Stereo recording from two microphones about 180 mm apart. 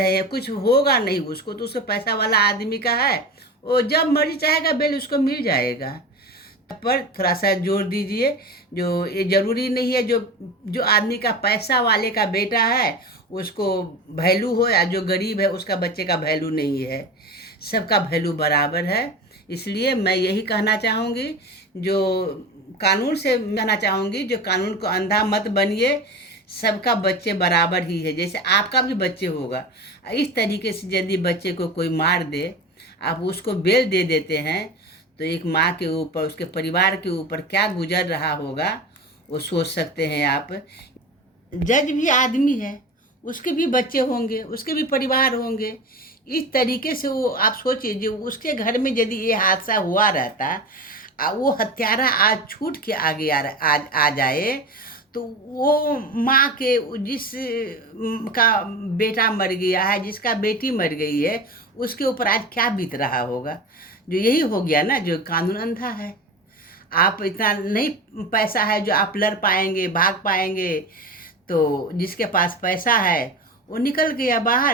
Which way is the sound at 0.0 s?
60° left (ahead or behind).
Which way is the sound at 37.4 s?
65° left (ahead or behind).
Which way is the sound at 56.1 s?
50° left (ahead or behind).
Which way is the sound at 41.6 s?
45° left (ahead or behind).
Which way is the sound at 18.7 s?
60° left (ahead or behind).